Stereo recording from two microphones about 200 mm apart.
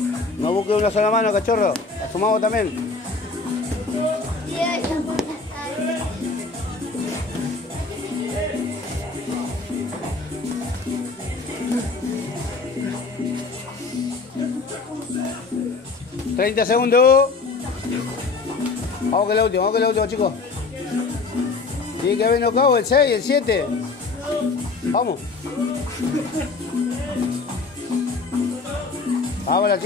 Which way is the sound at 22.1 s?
55° left (ahead or behind).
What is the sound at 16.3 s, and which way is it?
Speech, 50° left (ahead or behind).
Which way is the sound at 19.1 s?
55° left (ahead or behind).